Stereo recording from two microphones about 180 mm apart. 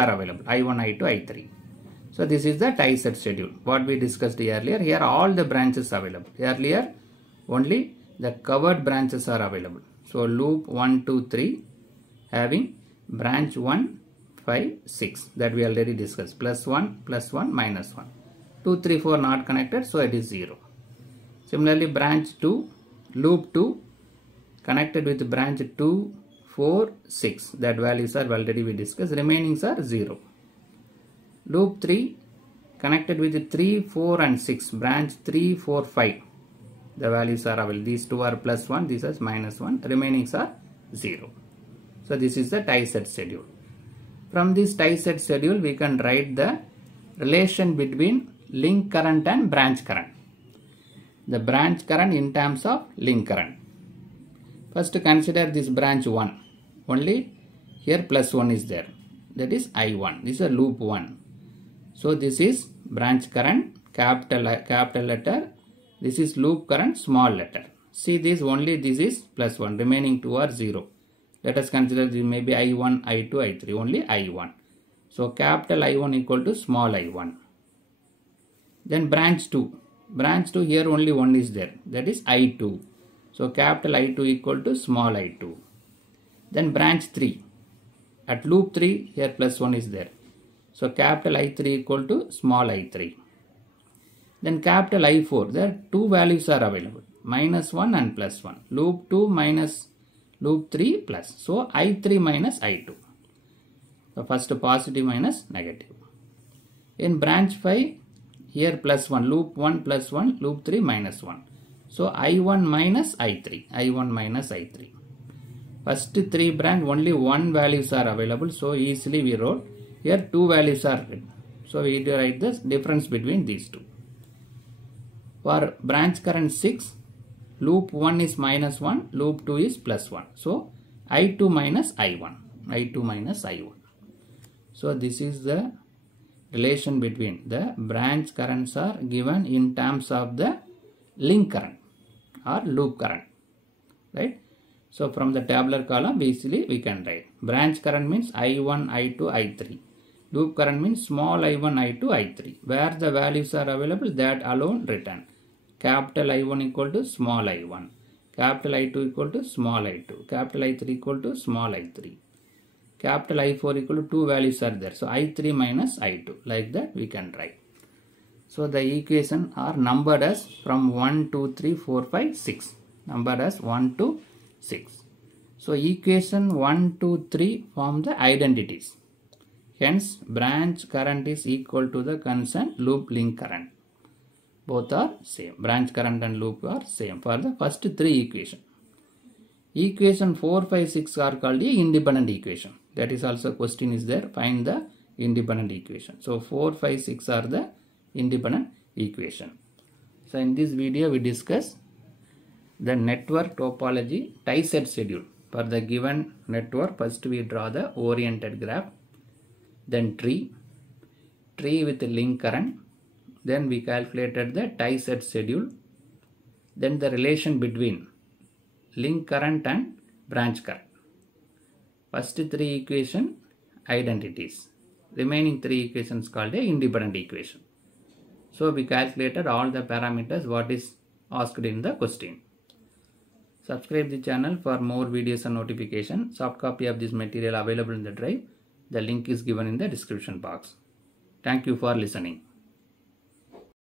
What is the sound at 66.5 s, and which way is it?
Speech, 25° right (ahead or behind).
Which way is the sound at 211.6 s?
10° right (ahead or behind).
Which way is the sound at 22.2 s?
20° right (ahead or behind).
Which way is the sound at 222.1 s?
10° right (ahead or behind).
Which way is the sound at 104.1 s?
25° right (ahead or behind).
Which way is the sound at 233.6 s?
5° right (ahead or behind).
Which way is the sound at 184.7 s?
25° right (ahead or behind).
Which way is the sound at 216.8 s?
5° right (ahead or behind).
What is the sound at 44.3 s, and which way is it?
Speech, 15° right (ahead or behind).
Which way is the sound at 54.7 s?
25° right (ahead or behind).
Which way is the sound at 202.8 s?
5° right (ahead or behind).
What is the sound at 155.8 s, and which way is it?
Speech, 25° right (ahead or behind).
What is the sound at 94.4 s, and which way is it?
Speech, 25° right (ahead or behind).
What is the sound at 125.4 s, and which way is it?
Speech, 25° right (ahead or behind).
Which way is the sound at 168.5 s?
15° right (ahead or behind).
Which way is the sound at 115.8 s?
25° right (ahead or behind).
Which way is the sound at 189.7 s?
25° right (ahead or behind).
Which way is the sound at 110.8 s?
25° right (ahead or behind).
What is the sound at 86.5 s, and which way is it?
Speech, 25° right (ahead or behind).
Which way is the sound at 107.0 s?
25° right (ahead or behind).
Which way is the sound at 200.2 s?
10° right (ahead or behind).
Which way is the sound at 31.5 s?
20° right (ahead or behind).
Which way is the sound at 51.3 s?
20° right (ahead or behind).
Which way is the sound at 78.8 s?
25° right (ahead or behind).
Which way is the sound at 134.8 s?
25° right (ahead or behind).